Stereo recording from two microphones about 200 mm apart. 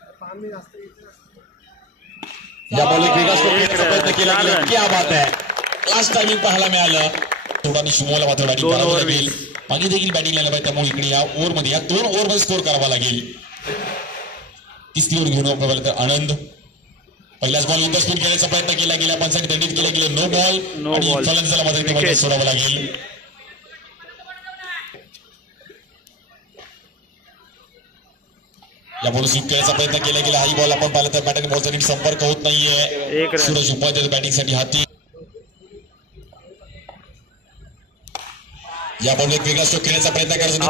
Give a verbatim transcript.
या bowling Vegas करण्याचा प्रयत्न केला गेला. क्या बात आहे, क्लास टायमिंग पाहायला मिळालं. थोडा निशुमोला मात्र बॅटिंग करावं लागेल. मागे देखील बॅटिंग लावलं पाहिजे, त्यामुळे इकडे या ओव्हर मध्ये या दोन ओव्हर मध्ये स्कोर करावा लागेल. तिसरी ओव्हर घेऊन पाहिलं तर आनंद पहिल्याच बॉल नंतर स्पिन खेळण्याचा प्रयत्न केला गेला, पण साठी दंडित केला गेला. नो बॉल आणि फलंदाजाला मात्र सोडावं लागेल. या बॉल स्वीप करायचा प्रयत्न केला गेला. हाई बॉल आपण पाहिलं तर बॅटिंग बॉलचा नीट संपर्क होत नाहीये. सूरज उपाध्याय बॅटिंग साठी हाती. या बॉल एक वेगळा स्ट्रोक खेळण्याचा प्रयत्न करायचा.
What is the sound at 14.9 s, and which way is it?
A man's voice, 35° right (ahead or behind).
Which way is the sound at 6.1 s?
30° right (ahead or behind).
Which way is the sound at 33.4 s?
30° right (ahead or behind).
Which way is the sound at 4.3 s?
10° left (ahead or behind).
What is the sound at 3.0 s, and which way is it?
A man's voice, 30° right (ahead or behind).